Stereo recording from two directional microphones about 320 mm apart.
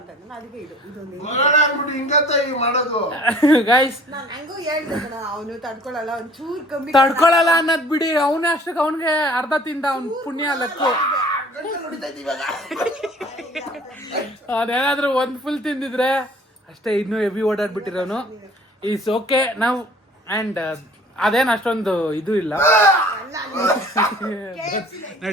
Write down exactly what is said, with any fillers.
ತಡ್ಕೊಳಲ್ಲ ಅನ್ನೋದ್ ಬಿಡಿ, ಅವನೇ ಅಷ್ಟಕ್ಕೆ ಅವನ್ಗೆ ಅರ್ಧ ತಿಂದ ಅವ್ನ್ ಪುಣ್ಯ ಲಕ್ಕು. ಅದೇನಾದ್ರೂ ಒಂದ್ ಫುಲ್ ತಿಂದಿದ್ರೆ ಅಷ್ಟೇ, ಇನ್ನು ಹೆವಿ ಓಡಾಡ್ಬಿಟ್ಟಿರೋನು. ಈಸ್ ಓಕೆ ನಾವು. ಅಂಡ್ ಅದೇನ್ ಅಷ್ಟೊಂದು ಇದು ಇಲ್ಲ.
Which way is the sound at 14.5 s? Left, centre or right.
Centre.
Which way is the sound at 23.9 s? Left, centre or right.
Centre.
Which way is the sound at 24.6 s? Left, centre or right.
Left.